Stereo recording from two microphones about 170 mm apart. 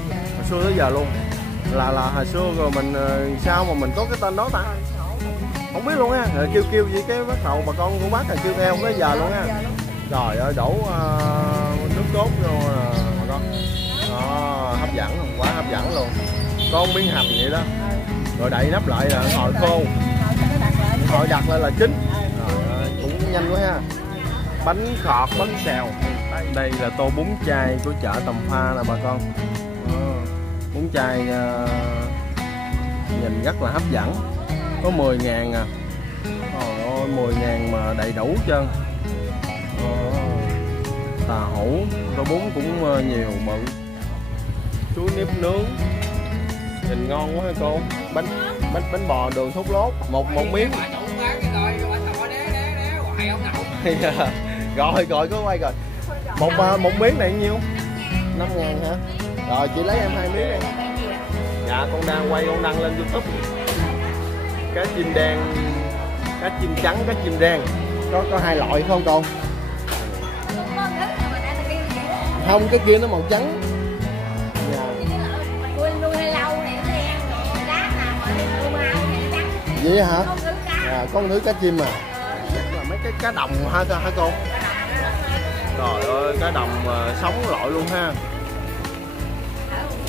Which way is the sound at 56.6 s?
15° right (ahead or behind).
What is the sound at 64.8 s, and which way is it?
Speech, 5° right (ahead or behind).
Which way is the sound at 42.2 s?
Centre (ahead or behind).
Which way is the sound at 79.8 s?
25° right (ahead or behind).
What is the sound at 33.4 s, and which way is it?
Speech, 15° left (ahead or behind).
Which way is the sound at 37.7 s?
Centre (ahead or behind).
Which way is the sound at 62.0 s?
5° right (ahead or behind).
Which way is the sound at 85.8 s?
Centre (ahead or behind).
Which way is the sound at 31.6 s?
Centre (ahead or behind).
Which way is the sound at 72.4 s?
30° right (ahead or behind).